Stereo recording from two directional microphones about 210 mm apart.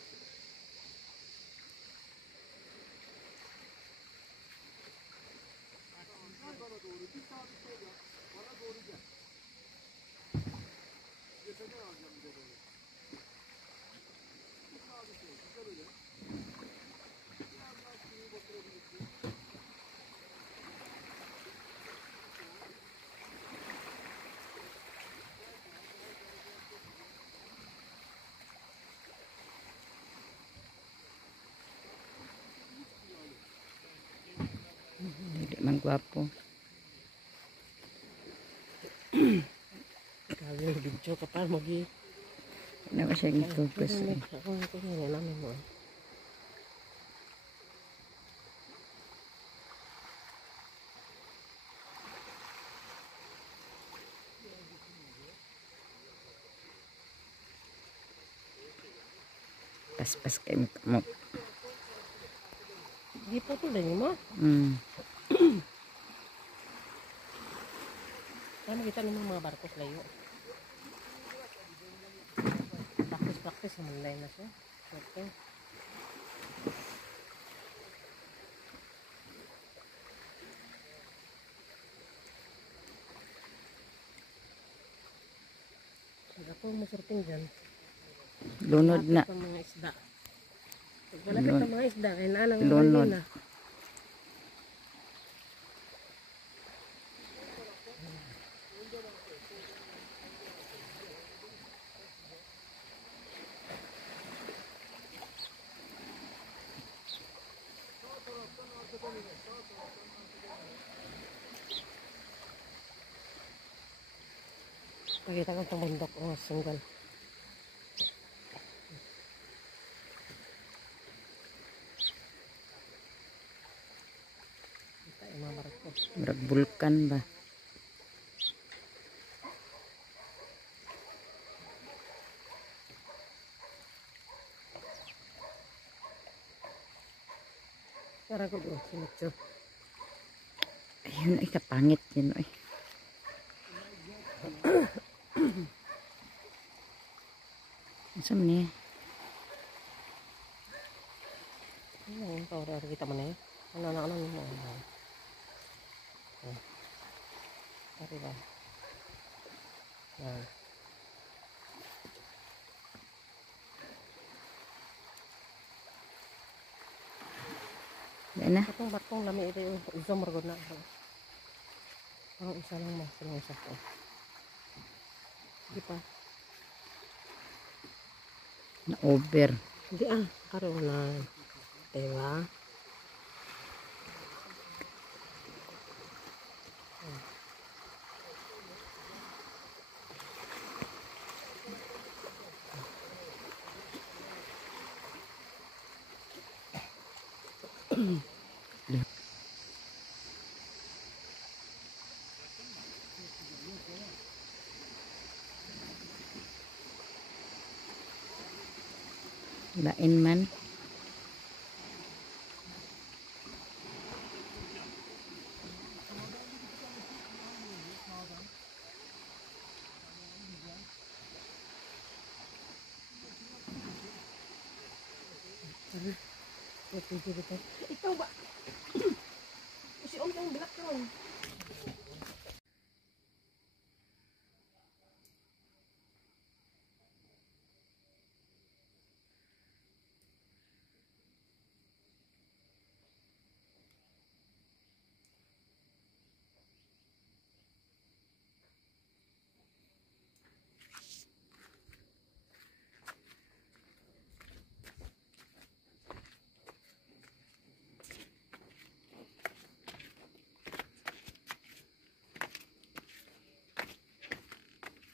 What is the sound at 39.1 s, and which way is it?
Throat clearing, 60° right (ahead or behind).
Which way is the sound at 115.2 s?
20° left (ahead or behind).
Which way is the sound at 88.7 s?
5° left (ahead or behind).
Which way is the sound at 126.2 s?
Centre (ahead or behind).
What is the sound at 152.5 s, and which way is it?
Speech, 20° left (ahead or behind).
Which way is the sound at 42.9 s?
15° right (ahead or behind).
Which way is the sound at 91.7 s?
55° left (ahead or behind).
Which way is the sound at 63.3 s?
10° left (ahead or behind).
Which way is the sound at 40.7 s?
35° right (ahead or behind).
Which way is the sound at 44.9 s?
20° right (ahead or behind).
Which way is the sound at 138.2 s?
15° left (ahead or behind).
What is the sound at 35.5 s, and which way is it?
Wild animals, centre (ahead or behind).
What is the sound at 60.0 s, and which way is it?
Speech, 10° left (ahead or behind).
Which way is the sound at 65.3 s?
15° left (ahead or behind).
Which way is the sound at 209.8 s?
5° right (ahead or behind).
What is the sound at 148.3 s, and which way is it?
Speech, centre (ahead or behind).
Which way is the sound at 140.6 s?
Centre (ahead or behind).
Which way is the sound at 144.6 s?
20° left (ahead or behind).